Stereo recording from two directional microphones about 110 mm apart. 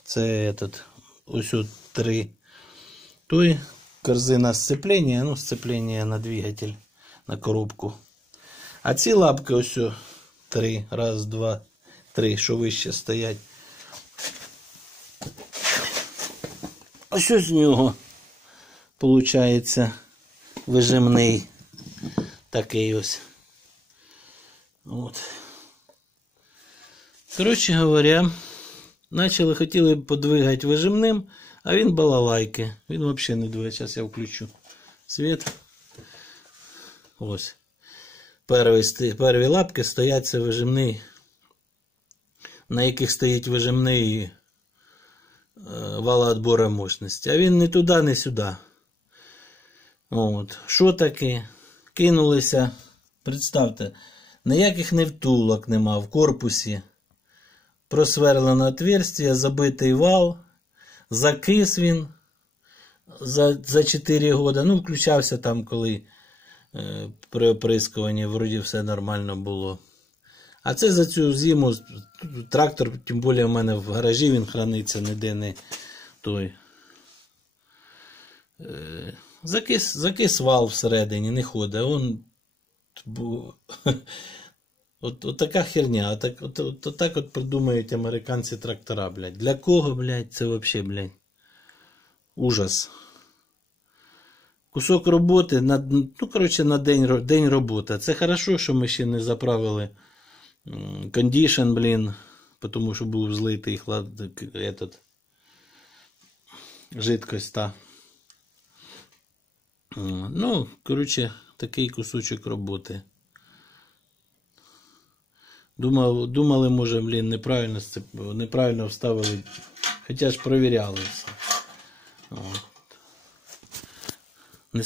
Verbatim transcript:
Це этот, ось от три. Той корзина сцеплення, ну сцеплення на двигатель, на коробку. А ці лапки ось три, раз, два, три, що вище стоять. Ось ось з нього, виходить, вижимний такий ось. От. Коротше говоря, почали, хотіли подвигати вижимним, а він балалайки. Він взагалі не двигає. Зараз я включу світ. Ось. Перві, перві лапки стоять, це вижимний, на яких стоїть вижимний е, валоотбора мощності. А він не туди, не сюди. От. Що таке? Кинулися. Представте, ніяких не втулок нема в корпусі. Просверлено отверстие, забитий вал, закис він за, за чотири роки. Ну, включався там, коли е, при оприскуванні вроді все нормально було. А це за цю зиму трактор, тим більше в мене в гаражі він храниться, ніде не той. Е, закис, закис вал всередині, не ходить. Он, бо, От, от така херня, от, от, от, от так от придумають американці трактора, блядь. Для кого, блядь, це взагалі, блядь, ужас. Кусок роботи, на, ну, коротше, на день, день роботи. Це хорошо, що ми ще не заправили кондишн, блін, тому що був злитий хлад, этот, жидкость та. Ну, коротше, такий кусочок роботи. Думали, думали, може, блін, неправильно, неправильно вставили, хоча ж провіряли все. От.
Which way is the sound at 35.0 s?
25° left (ahead or behind).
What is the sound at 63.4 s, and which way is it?
Speech, 15° left (ahead or behind).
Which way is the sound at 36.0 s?
20° left (ahead or behind).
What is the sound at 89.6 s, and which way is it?
A man's voice, 20° left (ahead or behind).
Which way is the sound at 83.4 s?
50° left (ahead or behind).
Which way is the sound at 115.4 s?
30° left (ahead or behind).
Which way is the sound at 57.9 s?
25° left (ahead or behind).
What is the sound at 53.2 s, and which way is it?
Speech, 50° left (ahead or behind).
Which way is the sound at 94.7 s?
25° left (ahead or behind).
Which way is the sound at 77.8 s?
20° left (ahead or behind).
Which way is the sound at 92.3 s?
30° left (ahead or behind).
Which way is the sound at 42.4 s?
20° left (ahead or behind).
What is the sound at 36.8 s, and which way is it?
Speech, 20° left (ahead or behind).